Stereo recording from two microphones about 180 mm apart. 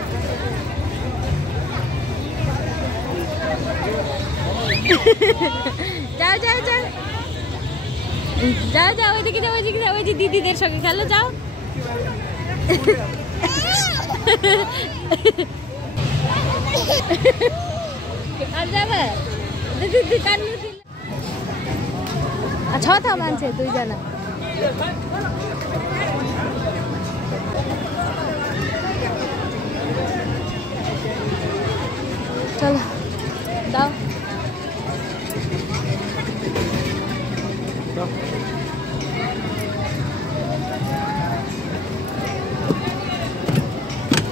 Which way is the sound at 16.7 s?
20° left (ahead or behind).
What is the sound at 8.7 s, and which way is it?
A woman's voice, 20° left (ahead or behind).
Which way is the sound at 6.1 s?
15° left (ahead or behind).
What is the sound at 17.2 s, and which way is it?
Speech, 5° left (ahead or behind).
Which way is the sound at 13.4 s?
15° left (ahead or behind).